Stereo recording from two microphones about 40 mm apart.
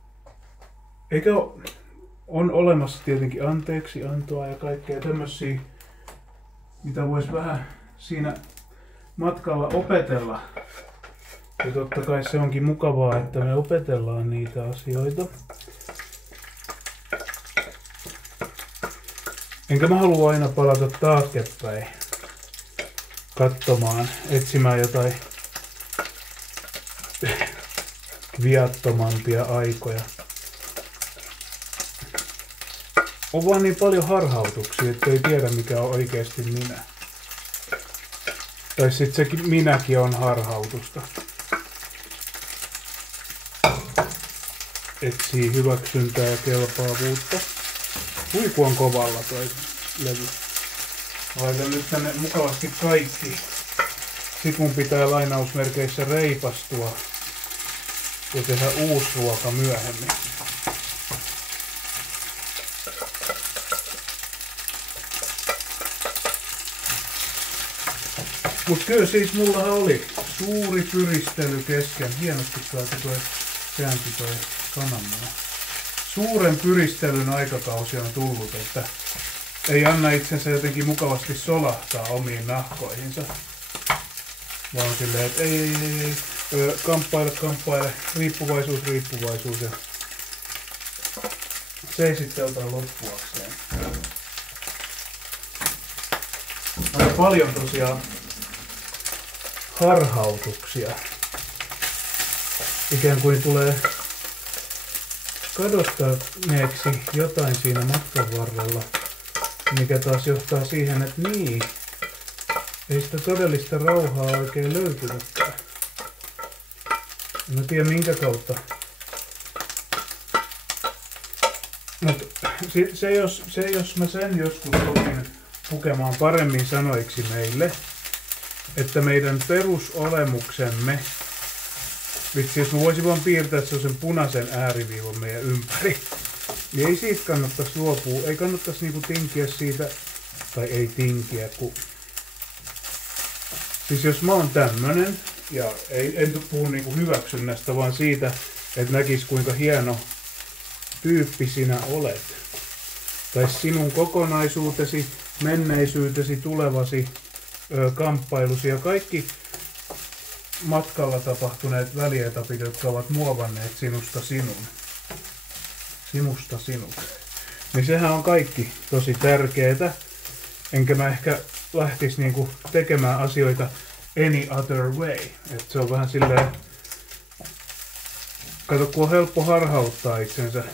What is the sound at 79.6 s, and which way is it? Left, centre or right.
Speech, centre.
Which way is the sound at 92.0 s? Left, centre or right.
Centre.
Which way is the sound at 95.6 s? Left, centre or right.
Centre.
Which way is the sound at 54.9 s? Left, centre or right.
Centre.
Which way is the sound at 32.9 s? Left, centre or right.
Centre.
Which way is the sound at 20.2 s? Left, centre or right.
Centre.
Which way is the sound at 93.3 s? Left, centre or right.
Centre.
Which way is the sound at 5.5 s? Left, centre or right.
Centre.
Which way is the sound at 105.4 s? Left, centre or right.
Centre.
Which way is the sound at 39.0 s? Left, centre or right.
Centre.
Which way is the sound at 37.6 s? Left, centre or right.
Centre.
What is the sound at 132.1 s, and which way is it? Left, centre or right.
Speech, centre.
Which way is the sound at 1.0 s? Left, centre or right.
Centre.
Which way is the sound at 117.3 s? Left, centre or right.
Centre.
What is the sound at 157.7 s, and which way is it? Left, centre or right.
Frying, centre.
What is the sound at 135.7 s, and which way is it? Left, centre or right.
Frying, centre.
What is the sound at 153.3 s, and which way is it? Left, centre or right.
Frying, centre.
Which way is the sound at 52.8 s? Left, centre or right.
Centre.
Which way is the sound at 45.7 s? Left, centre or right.
Centre.